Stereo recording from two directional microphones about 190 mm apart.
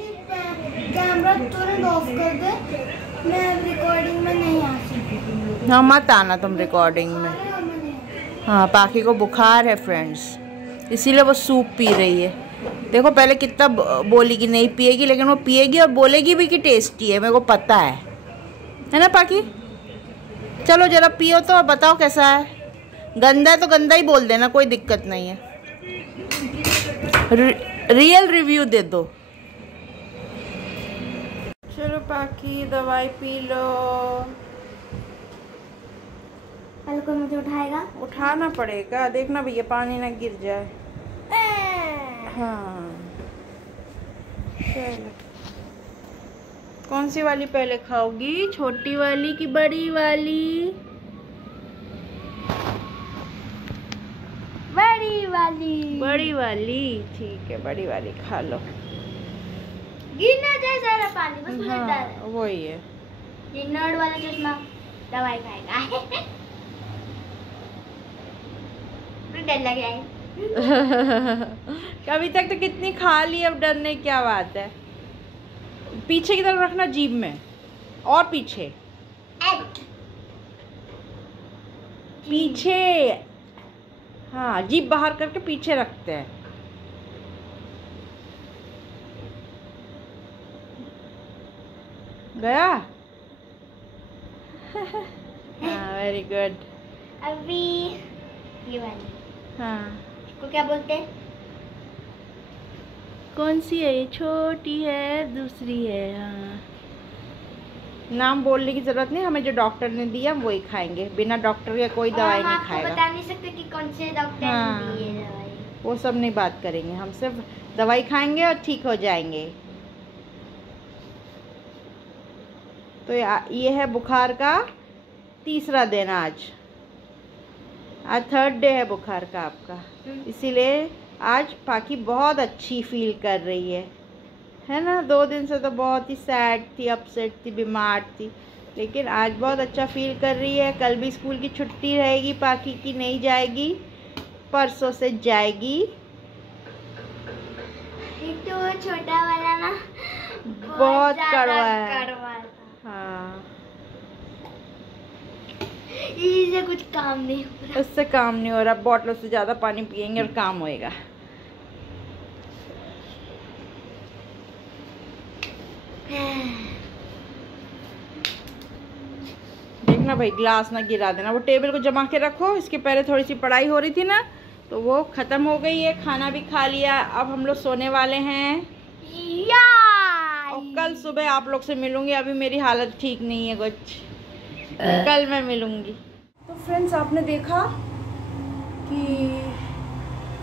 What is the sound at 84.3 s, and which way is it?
A woman's voice, 5° left (ahead or behind).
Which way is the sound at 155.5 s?
15° left (ahead or behind).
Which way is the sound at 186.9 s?
Centre (ahead or behind).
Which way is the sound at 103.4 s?
Centre (ahead or behind).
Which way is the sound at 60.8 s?
5° left (ahead or behind).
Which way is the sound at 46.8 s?
10° right (ahead or behind).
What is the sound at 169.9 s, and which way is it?
Speech, centre (ahead or behind).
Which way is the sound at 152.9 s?
5° left (ahead or behind).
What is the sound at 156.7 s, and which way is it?
Speech, 30° left (ahead or behind).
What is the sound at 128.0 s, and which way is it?
A woman's voice, 10° left (ahead or behind).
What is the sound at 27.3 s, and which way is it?
Speech, 20° right (ahead or behind).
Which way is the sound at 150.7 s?
5° left (ahead or behind).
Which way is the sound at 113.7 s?
5° left (ahead or behind).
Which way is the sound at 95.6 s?
5° left (ahead or behind).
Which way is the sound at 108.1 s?
5° left (ahead or behind).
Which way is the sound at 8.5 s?
20° right (ahead or behind).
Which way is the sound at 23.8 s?
20° right (ahead or behind).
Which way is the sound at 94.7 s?
10° left (ahead or behind).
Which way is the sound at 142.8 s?
5° left (ahead or behind).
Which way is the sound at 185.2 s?
5° right (ahead or behind).